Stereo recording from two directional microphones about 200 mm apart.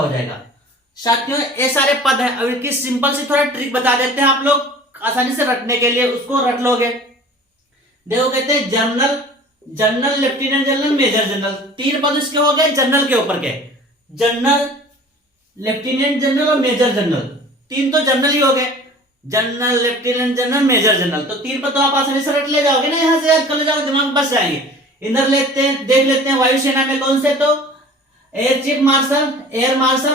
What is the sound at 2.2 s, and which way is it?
Speech, 10° right (ahead or behind).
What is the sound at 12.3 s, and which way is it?
Speech, 15° right (ahead or behind).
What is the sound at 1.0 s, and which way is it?
Speech, 15° left (ahead or behind).